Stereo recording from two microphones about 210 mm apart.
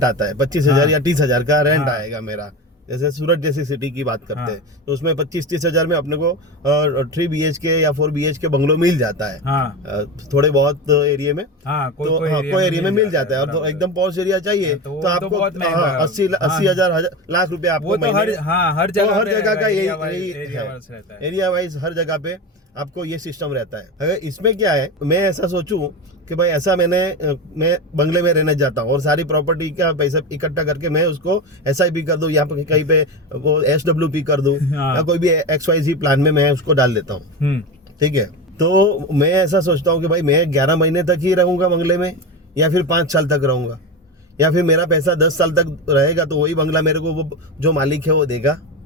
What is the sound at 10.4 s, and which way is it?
Speech, 15° right (ahead or behind).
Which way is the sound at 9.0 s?
15° right (ahead or behind).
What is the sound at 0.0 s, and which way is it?
Speech, 15° right (ahead or behind).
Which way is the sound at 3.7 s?
15° right (ahead or behind).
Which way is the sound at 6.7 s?
15° right (ahead or behind).